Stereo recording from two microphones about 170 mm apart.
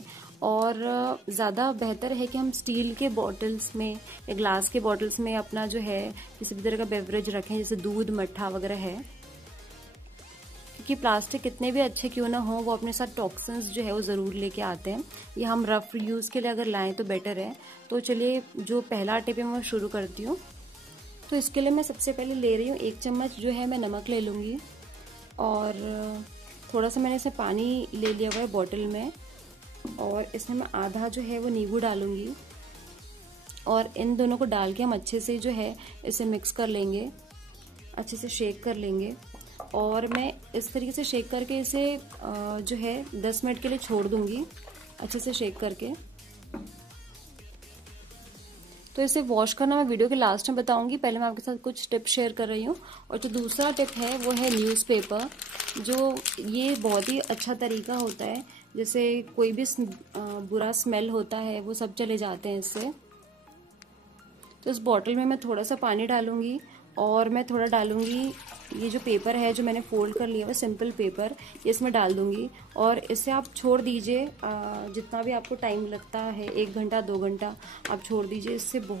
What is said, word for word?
और ज़्यादा बेहतर है कि हम स्टील के बॉटल्स में या ग्लास के बॉटल्स में अपना जो है किसी भी तरह का बेवरेज रखें, जैसे दूध, मट्ठा वगैरह है, क्योंकि प्लास्टिक कितने भी अच्छे क्यों ना हो वो अपने साथ टॉक्सिन्स जो है वो ज़रूर लेके आते हैं। ये हम रफ यूज़ के लिए अगर लाएं तो बेटर है। तो चलिए जो पहला टिप है मैं शुरू करती हूँ। तो इसके लिए मैं सबसे पहले ले रही हूँ एक चम्मच जो है मैं नमक ले लूँगी, और थोड़ा सा मैंने इसमें पानी ले लिया हुआ है बॉटल में, और इसमें मैं आधा जो है वो नींबू डालूंगी, और इन दोनों को डाल के हम अच्छे से जो है इसे मिक्स कर लेंगे, अच्छे से शेक कर लेंगे। और मैं इस तरीके से शेक करके इसे जो है दस मिनट के लिए छोड़ दूंगी अच्छे से शेक करके। तो इसे वॉश करना मैं वीडियो के लास्ट में बताऊंगी, पहले मैं आपके साथ कुछ टिप शेयर कर रही हूँ। और जो दूसरा टिप है वो है न्यूज़पेपर, जो ये बहुत ही अच्छा तरीका होता है, जैसे कोई भी बुरा स्मेल होता है वो सब चले जाते हैं इससे। तो इस बॉटल में मैं थोड़ा सा पानी डालूंगी, और मैं थोड़ा डालूंगी ये जो पेपर है जो मैंने फोल्ड कर लिया है सिंपल पेपर, ये इसमें डाल दूंगी, और इसे आप छोड़ दीजिए जितना भी आपको टाइम लगता है, एक घंटा दो घंटा आप छोड़ दीजिए। इससे बहुत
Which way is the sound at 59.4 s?
50° right (ahead or behind).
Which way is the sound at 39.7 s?
40° right (ahead or behind).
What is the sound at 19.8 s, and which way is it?
Speech, 10° right (ahead or behind).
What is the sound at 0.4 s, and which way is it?
A woman's voice, 20° right (ahead or behind).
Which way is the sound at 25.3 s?
35° right (ahead or behind).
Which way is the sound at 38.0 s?
45° right (ahead or behind).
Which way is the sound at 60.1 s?
40° right (ahead or behind).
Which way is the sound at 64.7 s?
30° right (ahead or behind).